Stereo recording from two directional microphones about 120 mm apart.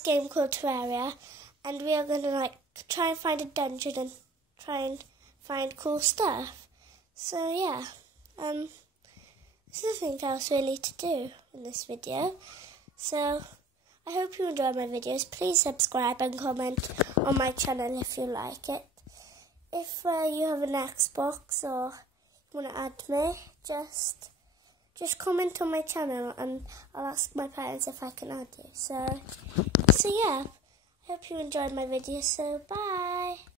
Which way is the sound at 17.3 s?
25° right (ahead or behind).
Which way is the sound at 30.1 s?
25° right (ahead or behind).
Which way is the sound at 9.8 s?
25° right (ahead or behind).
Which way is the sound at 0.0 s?
20° right (ahead or behind).